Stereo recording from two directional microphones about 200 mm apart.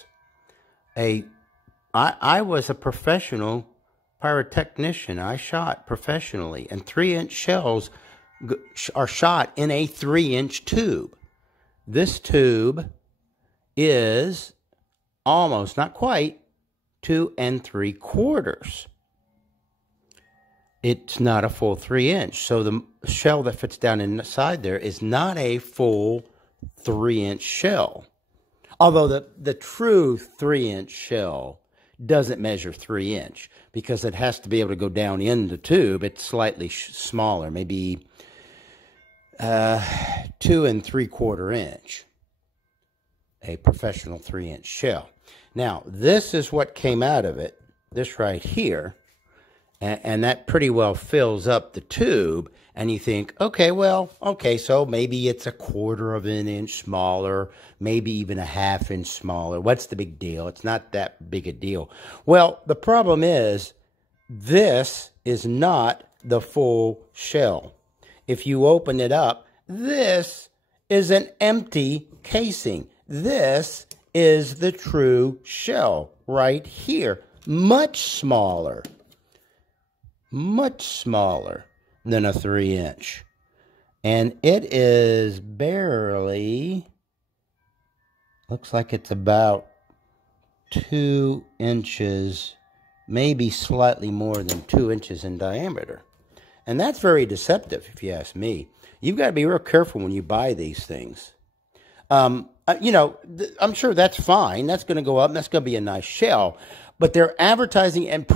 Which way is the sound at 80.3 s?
25° right (ahead or behind).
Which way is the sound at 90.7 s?
30° right (ahead or behind).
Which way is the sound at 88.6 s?
30° right (ahead or behind).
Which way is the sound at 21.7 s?
10° right (ahead or behind).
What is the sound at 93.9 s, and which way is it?
Speech, 15° right (ahead or behind).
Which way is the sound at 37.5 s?
20° right (ahead or behind).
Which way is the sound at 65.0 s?
15° right (ahead or behind).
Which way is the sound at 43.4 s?
15° right (ahead or behind).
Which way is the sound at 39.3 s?
15° right (ahead or behind).